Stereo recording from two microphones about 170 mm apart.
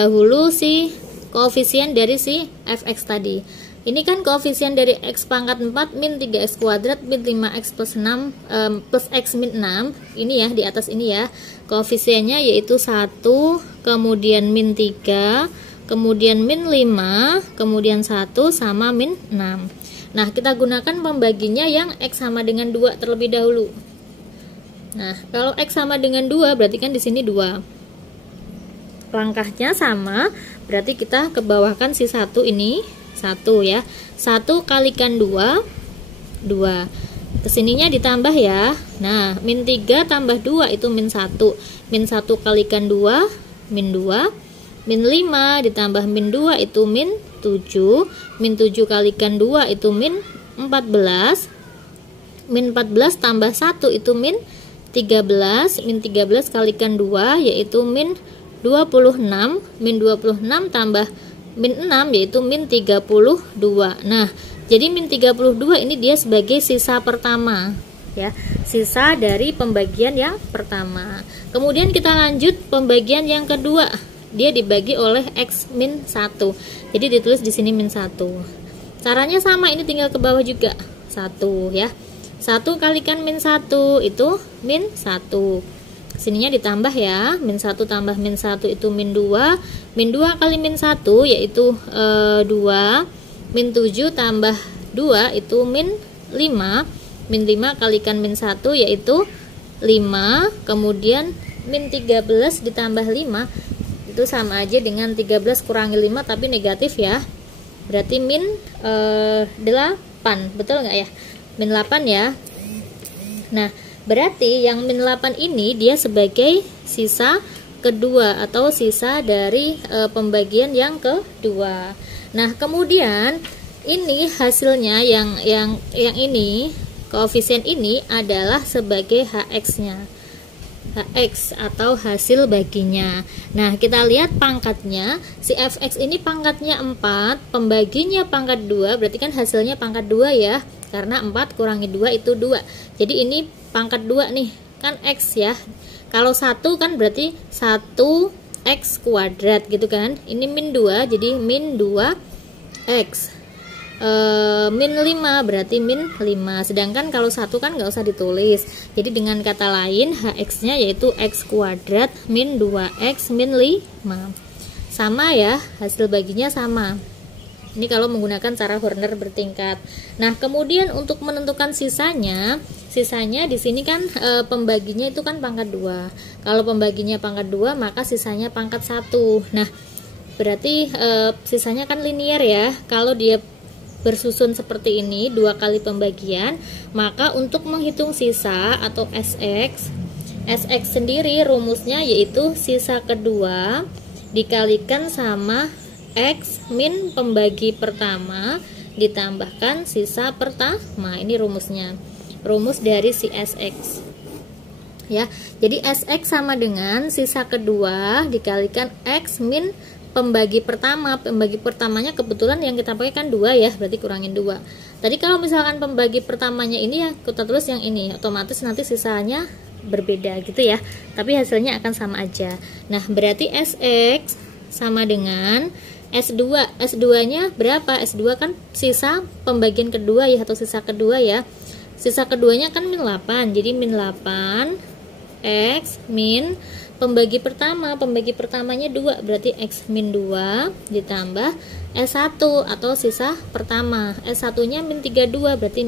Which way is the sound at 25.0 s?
25° left (ahead or behind).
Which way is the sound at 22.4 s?
30° left (ahead or behind).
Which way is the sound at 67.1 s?
30° left (ahead or behind).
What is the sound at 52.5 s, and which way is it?
A woman's voice, 35° left (ahead or behind).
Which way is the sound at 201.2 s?
30° left (ahead or behind).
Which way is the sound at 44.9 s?
35° left (ahead or behind).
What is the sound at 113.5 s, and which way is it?
A woman's voice, 35° left (ahead or behind).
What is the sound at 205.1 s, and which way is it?
A woman's voice, 20° left (ahead or behind).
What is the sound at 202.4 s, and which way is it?
A woman's voice, 40° left (ahead or behind).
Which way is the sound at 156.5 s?
25° left (ahead or behind).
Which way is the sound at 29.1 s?
10° left (ahead or behind).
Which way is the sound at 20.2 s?
25° left (ahead or behind).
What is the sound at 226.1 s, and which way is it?
A woman's voice, 35° left (ahead or behind).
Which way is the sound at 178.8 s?
30° left (ahead or behind).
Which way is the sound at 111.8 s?
25° left (ahead or behind).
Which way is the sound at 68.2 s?
15° left (ahead or behind).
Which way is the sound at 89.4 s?
30° left (ahead or behind).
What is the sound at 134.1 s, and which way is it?
A woman's voice, 45° left (ahead or behind).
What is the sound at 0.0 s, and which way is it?
A woman's voice, 35° left (ahead or behind).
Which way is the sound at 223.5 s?
45° left (ahead or behind).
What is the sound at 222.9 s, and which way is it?
A woman's voice, 35° left (ahead or behind).